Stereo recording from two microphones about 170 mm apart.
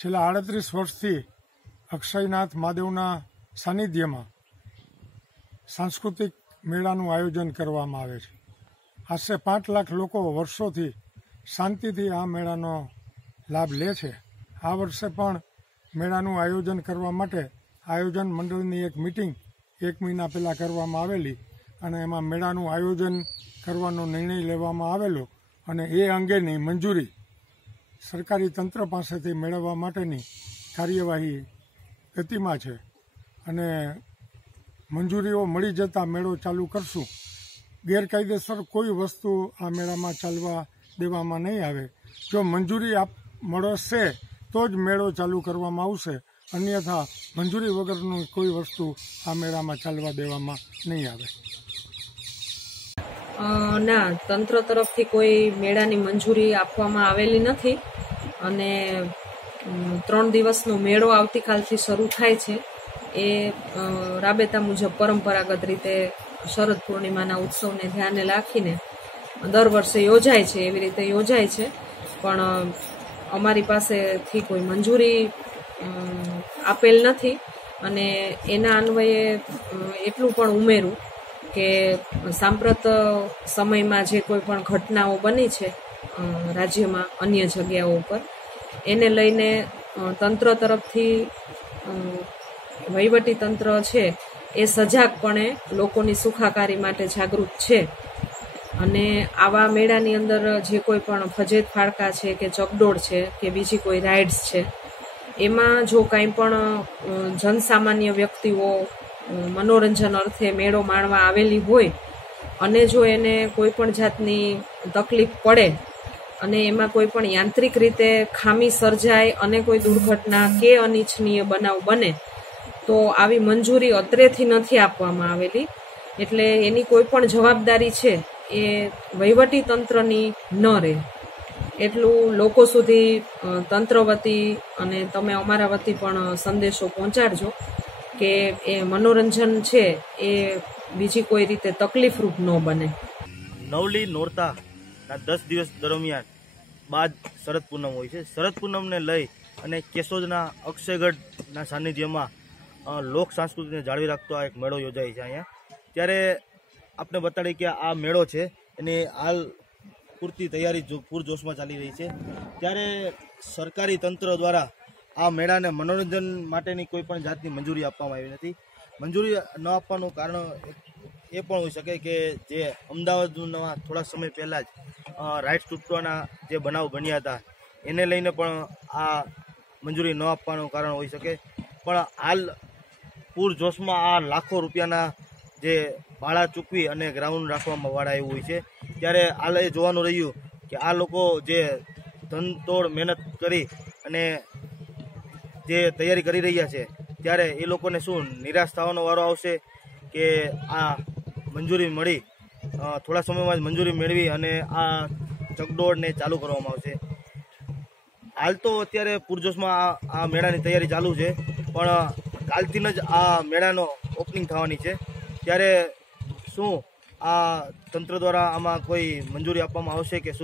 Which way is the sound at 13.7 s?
Centre (ahead or behind).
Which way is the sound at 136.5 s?
35° left (ahead or behind).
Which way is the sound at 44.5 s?
15° left (ahead or behind).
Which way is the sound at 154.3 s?
15° left (ahead or behind).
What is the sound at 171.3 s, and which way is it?
A man's voice, 45° left (ahead or behind).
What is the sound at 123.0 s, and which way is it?
Speech, 5° left (ahead or behind).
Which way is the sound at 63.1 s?
Centre (ahead or behind).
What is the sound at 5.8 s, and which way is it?
Speech, 15° left (ahead or behind).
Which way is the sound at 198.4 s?
10° left (ahead or behind).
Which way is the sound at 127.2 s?
35° left (ahead or behind).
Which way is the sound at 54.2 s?
35° left (ahead or behind).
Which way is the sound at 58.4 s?
Centre (ahead or behind).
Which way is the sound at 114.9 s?
5° left (ahead or behind).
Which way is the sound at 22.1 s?
15° left (ahead or behind).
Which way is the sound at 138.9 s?
35° left (ahead or behind).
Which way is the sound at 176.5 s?
10° left (ahead or behind).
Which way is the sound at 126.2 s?
Centre (ahead or behind).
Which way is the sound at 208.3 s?
10° left (ahead or behind).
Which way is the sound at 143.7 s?
10° left (ahead or behind).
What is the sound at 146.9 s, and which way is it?
Speech, 10° left (ahead or behind).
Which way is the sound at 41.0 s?
15° left (ahead or behind).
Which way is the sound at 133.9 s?
5° left (ahead or behind).